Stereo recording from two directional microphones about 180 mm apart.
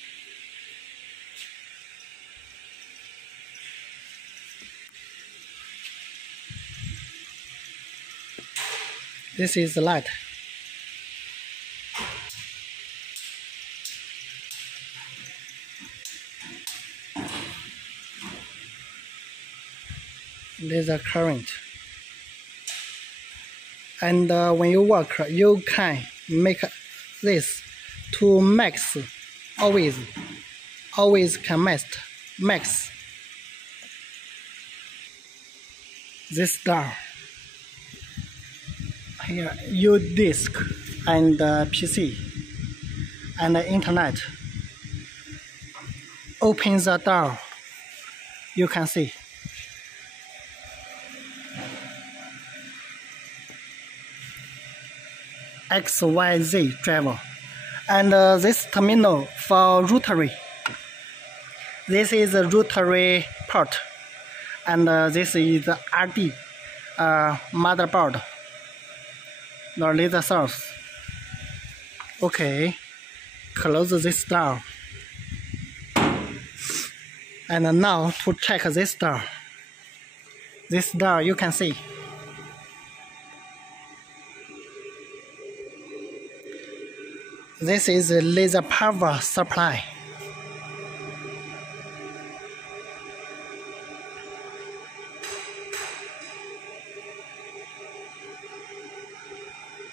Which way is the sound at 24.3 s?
10° left (ahead or behind).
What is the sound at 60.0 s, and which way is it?
Speech, 5° left (ahead or behind).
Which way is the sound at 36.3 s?
10° left (ahead or behind).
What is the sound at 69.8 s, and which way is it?
Speech, 5° left (ahead or behind).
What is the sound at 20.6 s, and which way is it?
Speech, 10° left (ahead or behind).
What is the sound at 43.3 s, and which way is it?
Speech, centre (ahead or behind).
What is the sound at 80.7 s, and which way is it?
Speech, 5° left (ahead or behind).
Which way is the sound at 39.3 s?
5° left (ahead or behind).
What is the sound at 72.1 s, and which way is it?
Speech, centre (ahead or behind).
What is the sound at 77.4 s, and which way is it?
Speech, centre (ahead or behind).